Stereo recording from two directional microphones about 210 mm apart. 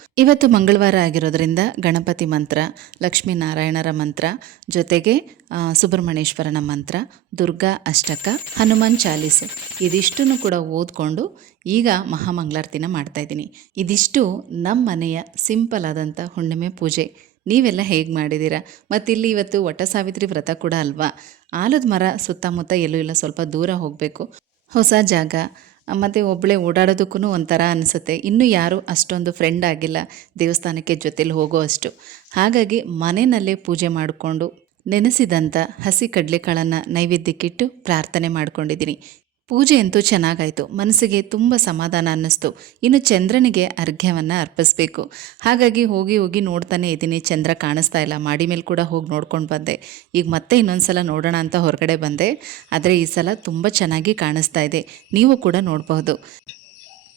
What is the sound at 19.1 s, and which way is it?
A woman's voice, 40° right (ahead or behind).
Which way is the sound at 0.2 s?
45° right (ahead or behind).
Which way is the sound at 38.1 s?
45° right (ahead or behind).